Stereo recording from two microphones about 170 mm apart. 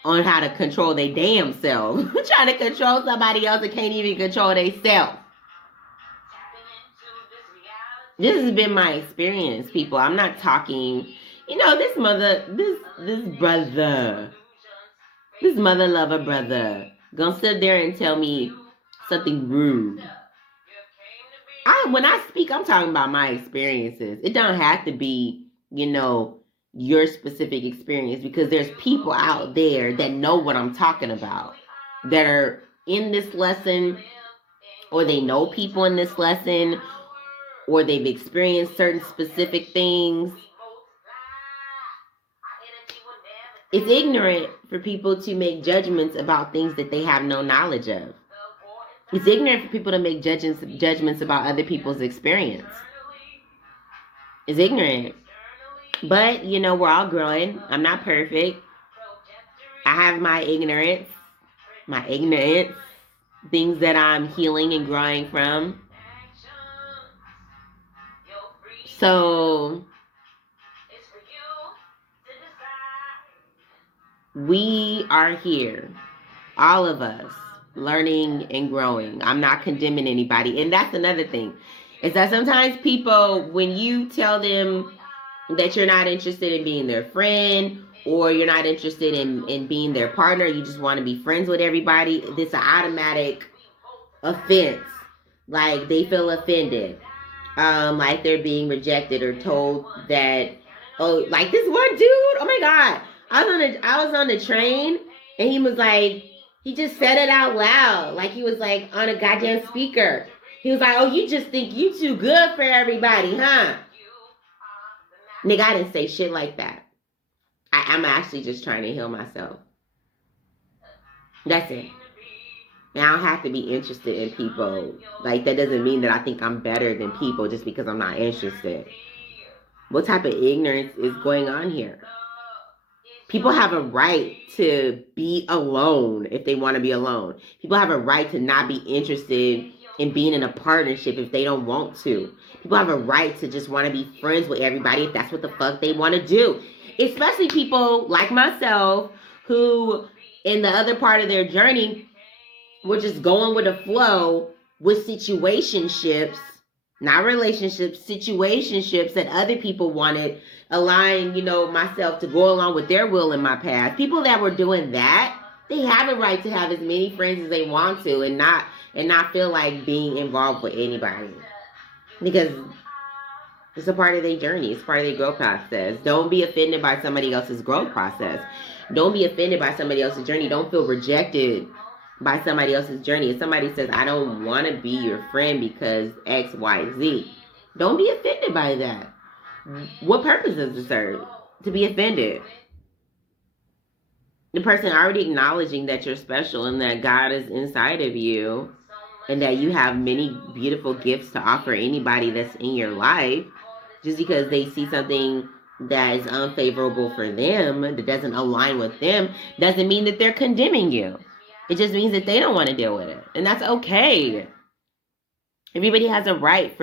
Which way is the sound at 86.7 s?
25° left (ahead or behind).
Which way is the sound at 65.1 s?
20° left (ahead or behind).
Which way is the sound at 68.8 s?
25° left (ahead or behind).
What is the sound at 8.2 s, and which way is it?
Speech, 25° left (ahead or behind).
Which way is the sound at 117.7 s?
20° left (ahead or behind).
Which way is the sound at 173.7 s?
20° left (ahead or behind).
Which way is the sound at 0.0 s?
20° left (ahead or behind).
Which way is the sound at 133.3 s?
15° left (ahead or behind).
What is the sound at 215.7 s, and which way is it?
Speech, 25° left (ahead or behind).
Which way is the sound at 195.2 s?
20° left (ahead or behind).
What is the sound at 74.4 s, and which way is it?
Speech, 25° left (ahead or behind).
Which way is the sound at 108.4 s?
15° left (ahead or behind).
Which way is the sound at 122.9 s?
20° left (ahead or behind).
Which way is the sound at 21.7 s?
25° left (ahead or behind).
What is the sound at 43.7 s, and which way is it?
Speech, 25° left (ahead or behind).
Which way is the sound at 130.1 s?
15° left (ahead or behind).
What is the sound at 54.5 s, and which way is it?
Speech, 20° left (ahead or behind).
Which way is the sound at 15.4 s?
25° left (ahead or behind).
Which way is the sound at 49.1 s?
20° left (ahead or behind).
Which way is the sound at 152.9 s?
20° left (ahead or behind).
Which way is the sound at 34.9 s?
25° left (ahead or behind).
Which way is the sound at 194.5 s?
20° left (ahead or behind).